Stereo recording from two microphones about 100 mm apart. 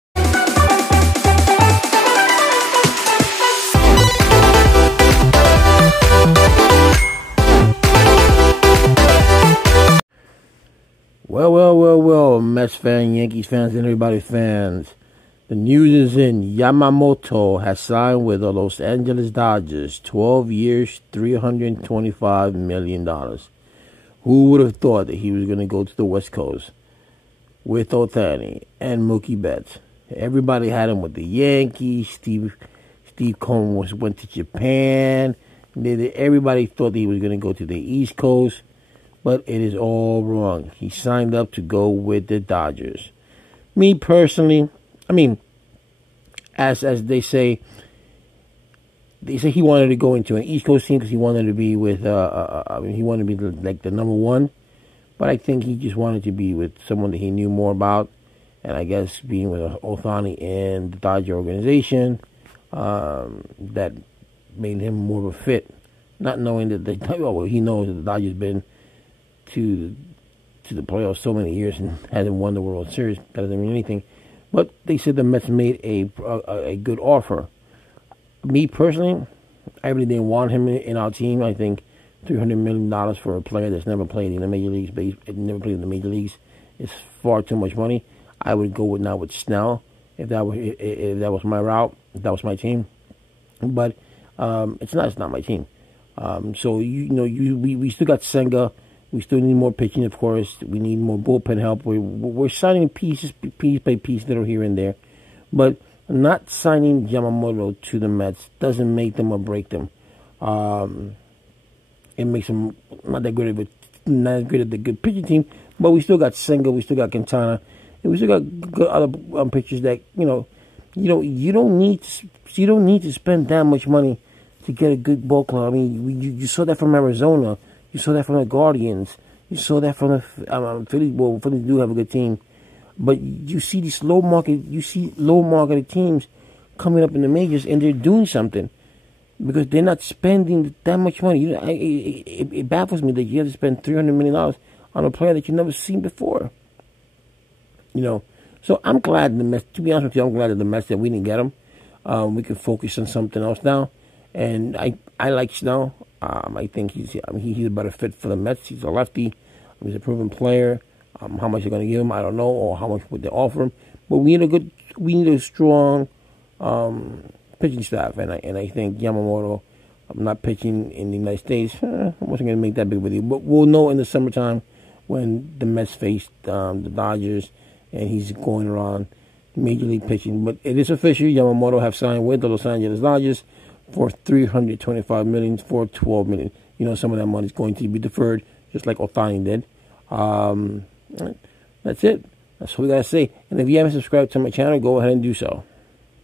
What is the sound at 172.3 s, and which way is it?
Speech, 20° right (ahead or behind).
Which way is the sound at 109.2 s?
20° right (ahead or behind).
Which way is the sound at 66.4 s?
10° right (ahead or behind).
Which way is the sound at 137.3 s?
5° right (ahead or behind).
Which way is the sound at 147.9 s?
20° right (ahead or behind).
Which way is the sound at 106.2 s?
15° right (ahead or behind).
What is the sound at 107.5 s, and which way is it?
Speech, 15° right (ahead or behind).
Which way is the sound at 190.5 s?
40° right (ahead or behind).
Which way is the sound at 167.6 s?
25° right (ahead or behind).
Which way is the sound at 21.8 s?
25° right (ahead or behind).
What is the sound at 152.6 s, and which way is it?
Speech, 25° right (ahead or behind).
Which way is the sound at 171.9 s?
35° right (ahead or behind).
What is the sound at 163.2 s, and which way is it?
Speech, 20° right (ahead or behind).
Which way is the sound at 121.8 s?
20° right (ahead or behind).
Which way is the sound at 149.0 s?
15° right (ahead or behind).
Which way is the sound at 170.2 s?
20° right (ahead or behind).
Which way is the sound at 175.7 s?
20° right (ahead or behind).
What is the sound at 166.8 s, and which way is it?
Speech, 45° right (ahead or behind).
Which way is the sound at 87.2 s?
15° right (ahead or behind).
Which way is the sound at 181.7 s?
20° right (ahead or behind).